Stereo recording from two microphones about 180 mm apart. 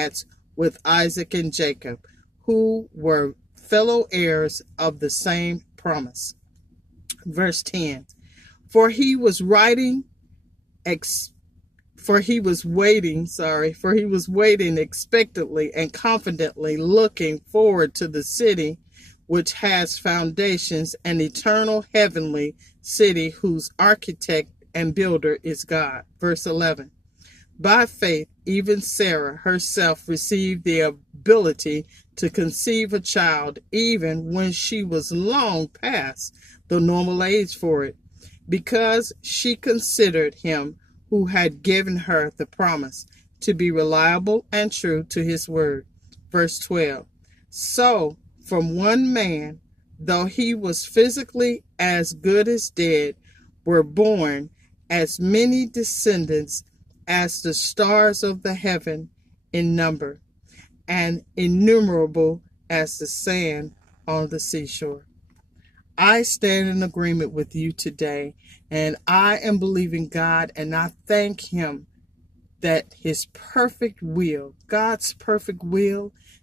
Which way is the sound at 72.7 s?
60° right (ahead or behind).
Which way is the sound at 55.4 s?
60° right (ahead or behind).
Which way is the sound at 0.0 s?
65° right (ahead or behind).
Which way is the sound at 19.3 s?
65° right (ahead or behind).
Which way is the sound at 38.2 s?
60° right (ahead or behind).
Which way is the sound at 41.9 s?
60° right (ahead or behind).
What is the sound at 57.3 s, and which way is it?
Speech, 60° right (ahead or behind).